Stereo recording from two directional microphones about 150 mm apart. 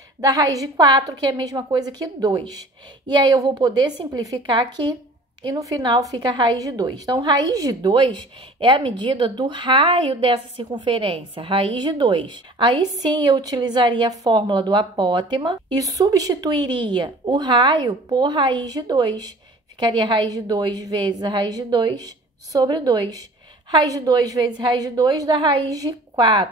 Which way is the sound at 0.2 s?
25° right (ahead or behind).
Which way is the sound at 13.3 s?
25° right (ahead or behind).